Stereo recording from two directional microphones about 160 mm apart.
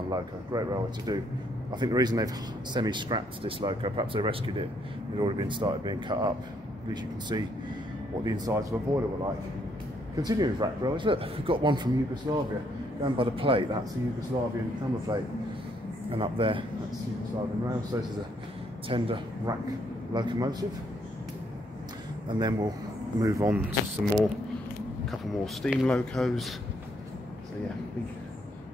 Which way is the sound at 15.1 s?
30° right (ahead or behind).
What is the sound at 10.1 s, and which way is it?
A man's voice, 25° right (ahead or behind).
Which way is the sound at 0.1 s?
25° right (ahead or behind).